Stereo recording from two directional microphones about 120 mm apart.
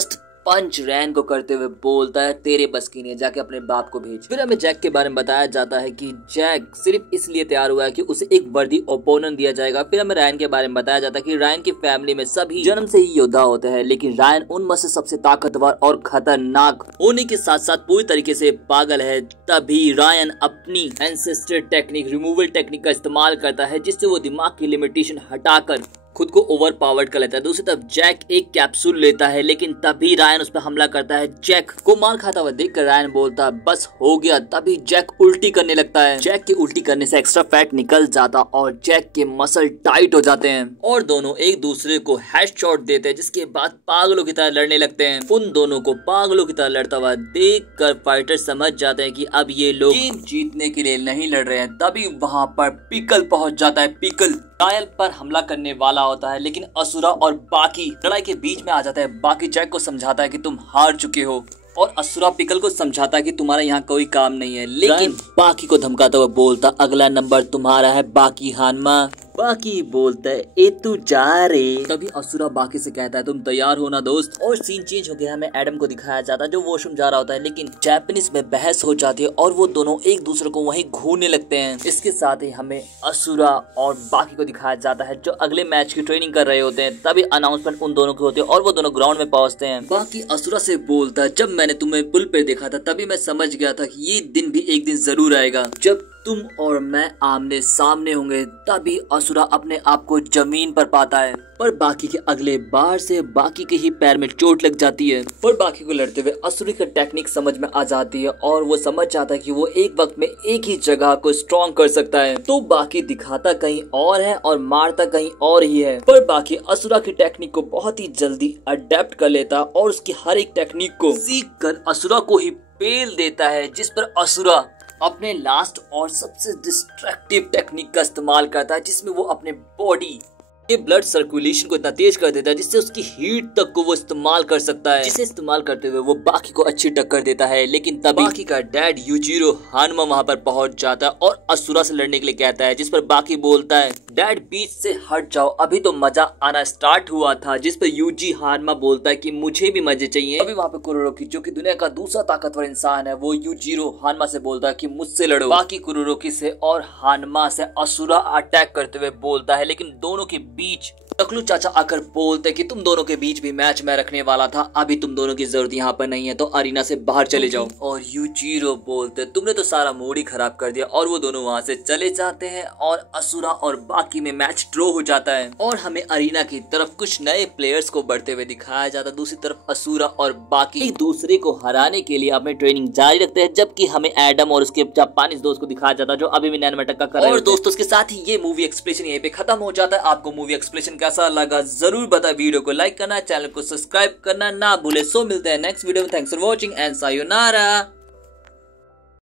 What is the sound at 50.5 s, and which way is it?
Speech, 25° right (ahead or behind).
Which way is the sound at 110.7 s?
15° right (ahead or behind).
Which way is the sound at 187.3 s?
65° right (ahead or behind).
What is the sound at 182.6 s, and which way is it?
Speech, 40° right (ahead or behind).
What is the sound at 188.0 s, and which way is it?
Speech, 20° right (ahead or behind).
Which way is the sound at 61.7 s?
10° right (ahead or behind).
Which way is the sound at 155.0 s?
15° right (ahead or behind).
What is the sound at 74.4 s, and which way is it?
Speech, 25° right (ahead or behind).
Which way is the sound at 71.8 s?
55° right (ahead or behind).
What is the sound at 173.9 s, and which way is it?
Speech, 15° right (ahead or behind).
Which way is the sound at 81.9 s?
15° right (ahead or behind).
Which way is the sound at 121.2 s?
5° right (ahead or behind).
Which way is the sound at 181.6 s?
35° right (ahead or behind).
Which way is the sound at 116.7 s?
40° right (ahead or behind).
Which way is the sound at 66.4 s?
60° right (ahead or behind).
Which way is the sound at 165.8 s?
25° right (ahead or behind).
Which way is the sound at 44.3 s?
15° right (ahead or behind).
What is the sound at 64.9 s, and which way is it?
A man's voice, 65° right (ahead or behind).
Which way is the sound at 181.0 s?
10° right (ahead or behind).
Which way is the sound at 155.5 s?
5° right (ahead or behind).